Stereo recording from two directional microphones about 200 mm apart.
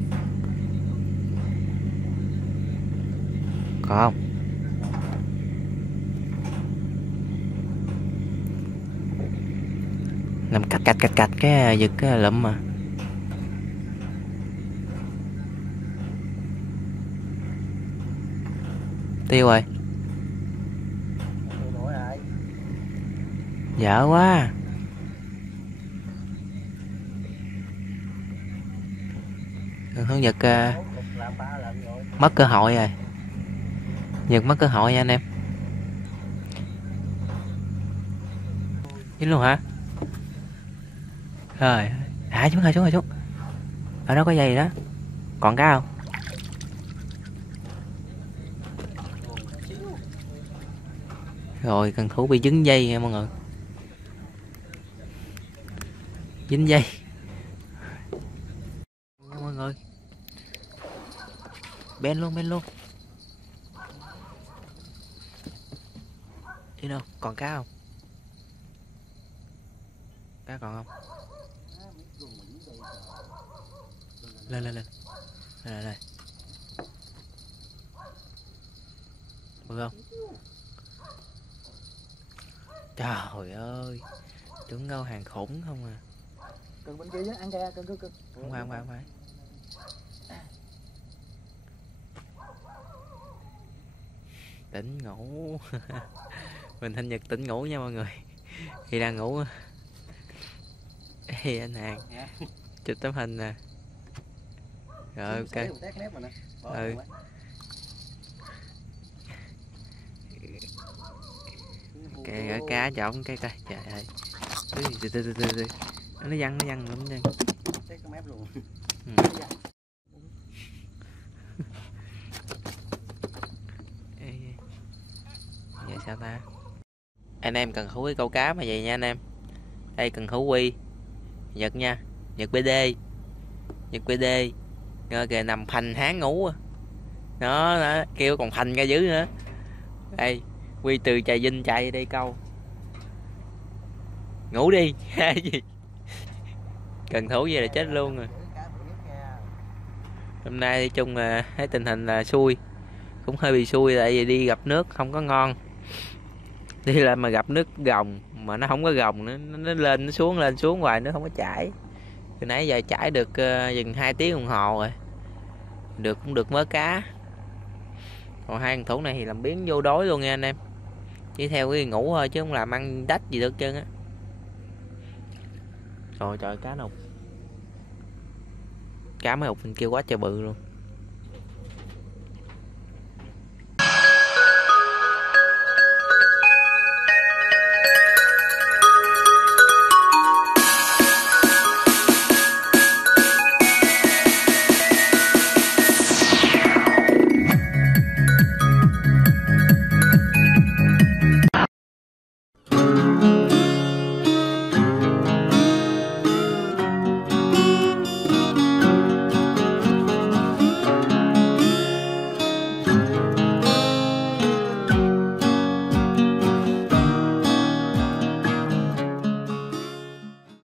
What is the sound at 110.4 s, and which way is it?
Crow, 5° left (ahead or behind).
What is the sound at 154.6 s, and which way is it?
Speech, 5° right (ahead or behind).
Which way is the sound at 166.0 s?
Centre (ahead or behind).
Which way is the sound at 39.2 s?
Centre (ahead or behind).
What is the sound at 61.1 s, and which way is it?
Dog, centre (ahead or behind).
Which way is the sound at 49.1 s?
10° right (ahead or behind).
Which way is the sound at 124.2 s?
5° right (ahead or behind).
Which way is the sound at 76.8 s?
15° left (ahead or behind).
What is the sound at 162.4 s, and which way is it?
Speech, 10° left (ahead or behind).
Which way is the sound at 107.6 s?
Centre (ahead or behind).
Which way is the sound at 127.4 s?
5° right (ahead or behind).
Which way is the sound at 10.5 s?
10° left (ahead or behind).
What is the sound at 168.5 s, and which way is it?
Speech, centre (ahead or behind).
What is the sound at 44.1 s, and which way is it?
Speech, 5° right (ahead or behind).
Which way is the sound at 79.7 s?
5° left (ahead or behind).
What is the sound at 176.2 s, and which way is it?
A man's voice, 15° right (ahead or behind).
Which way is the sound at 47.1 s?
Centre (ahead or behind).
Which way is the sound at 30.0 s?
10° left (ahead or behind).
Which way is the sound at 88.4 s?
Centre (ahead or behind).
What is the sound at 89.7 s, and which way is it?
Dog, centre (ahead or behind).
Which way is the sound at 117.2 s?
20° right (ahead or behind).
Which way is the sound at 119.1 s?
10° right (ahead or behind).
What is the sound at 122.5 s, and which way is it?
Clip-clop, 10° right (ahead or behind).